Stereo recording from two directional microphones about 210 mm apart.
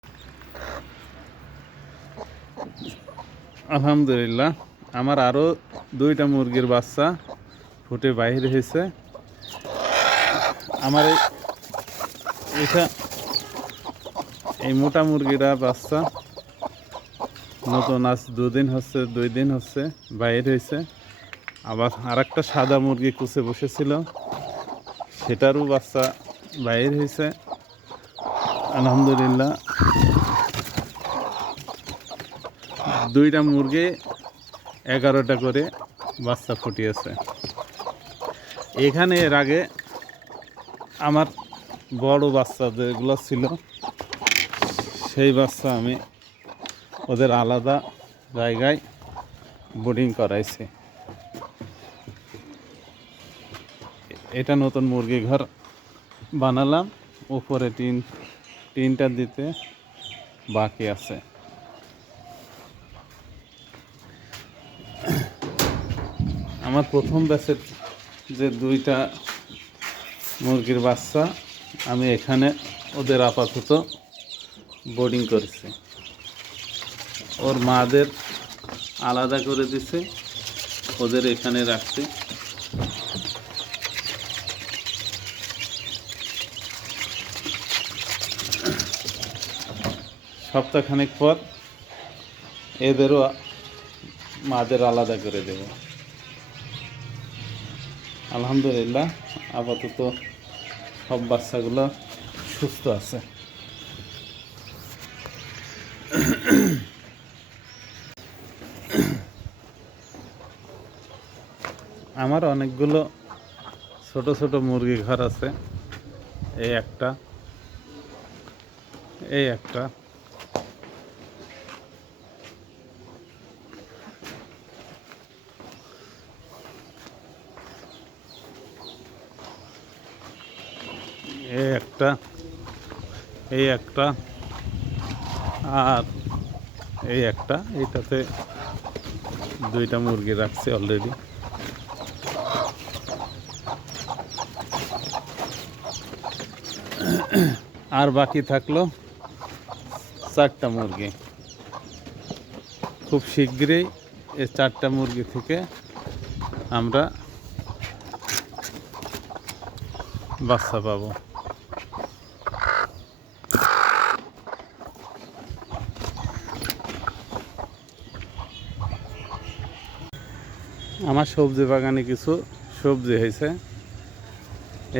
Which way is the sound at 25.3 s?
10° right (ahead or behind).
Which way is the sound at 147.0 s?
25° right (ahead or behind).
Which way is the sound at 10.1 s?
50° right (ahead or behind).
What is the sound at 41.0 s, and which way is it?
Speech, 5° right (ahead or behind).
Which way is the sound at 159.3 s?
30° right (ahead or behind).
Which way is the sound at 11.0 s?
40° right (ahead or behind).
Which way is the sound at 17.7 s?
5° right (ahead or behind).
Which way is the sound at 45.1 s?
30° right (ahead or behind).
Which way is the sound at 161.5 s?
45° right (ahead or behind).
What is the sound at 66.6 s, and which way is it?
Speech, 5° right (ahead or behind).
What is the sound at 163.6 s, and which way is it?
Crow, 60° right (ahead or behind).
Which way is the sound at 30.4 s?
45° right (ahead or behind).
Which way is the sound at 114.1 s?
5° right (ahead or behind).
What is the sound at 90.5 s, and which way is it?
Speech, 5° right (ahead or behind).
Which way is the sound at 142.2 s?
25° right (ahead or behind).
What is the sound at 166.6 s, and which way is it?
Mechanisms, 60° right (ahead or behind).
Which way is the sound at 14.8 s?
15° right (ahead or behind).